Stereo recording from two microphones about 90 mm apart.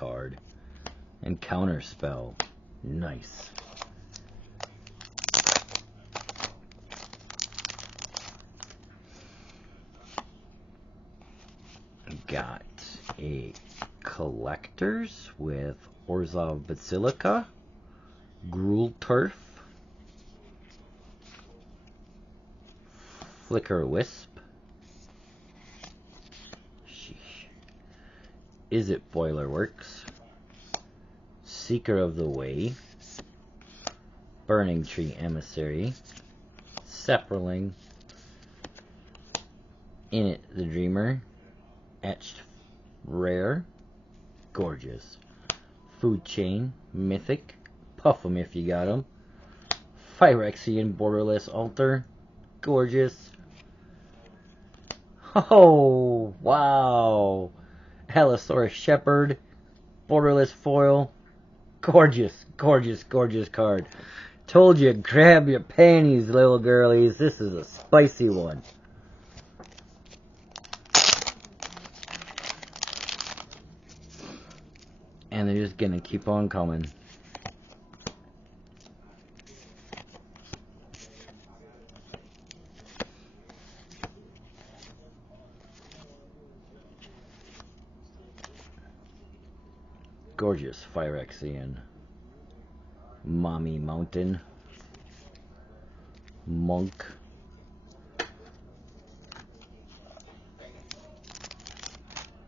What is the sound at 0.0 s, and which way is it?
Speech, centre (ahead or behind).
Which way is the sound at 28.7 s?
Centre (ahead or behind).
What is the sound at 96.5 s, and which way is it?
Speech, centre (ahead or behind).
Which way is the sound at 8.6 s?
15° right (ahead or behind).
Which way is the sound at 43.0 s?
15° right (ahead or behind).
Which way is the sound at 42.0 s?
5° right (ahead or behind).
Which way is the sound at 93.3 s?
Centre (ahead or behind).